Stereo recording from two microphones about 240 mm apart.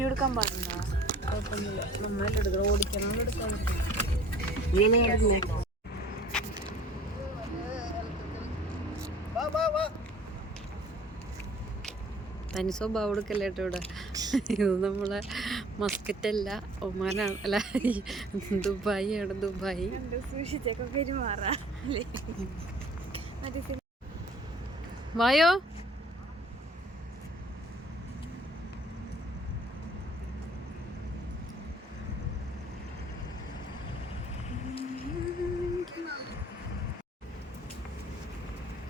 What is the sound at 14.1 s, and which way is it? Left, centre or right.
Speech, centre.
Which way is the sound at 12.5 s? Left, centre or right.
Centre.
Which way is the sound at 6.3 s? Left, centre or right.
Centre.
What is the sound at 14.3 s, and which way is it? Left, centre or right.
Speech, centre.